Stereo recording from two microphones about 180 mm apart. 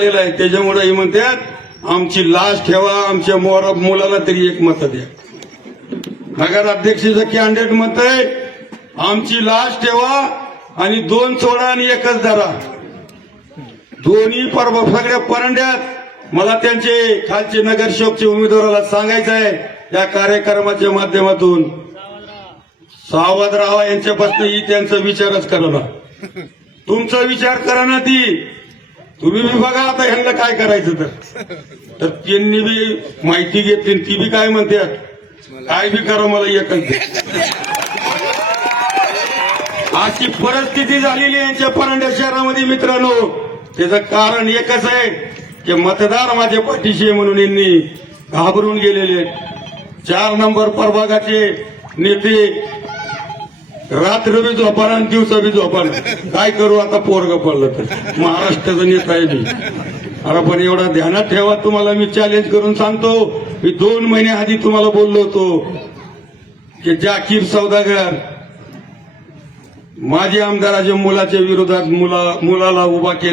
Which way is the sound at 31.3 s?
65° left (ahead or behind).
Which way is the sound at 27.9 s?
Centre (ahead or behind).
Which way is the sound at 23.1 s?
Centre (ahead or behind).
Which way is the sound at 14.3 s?
Centre (ahead or behind).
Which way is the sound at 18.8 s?
20° right (ahead or behind).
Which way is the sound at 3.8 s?
20° right (ahead or behind).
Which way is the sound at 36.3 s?
Centre (ahead or behind).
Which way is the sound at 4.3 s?
Centre (ahead or behind).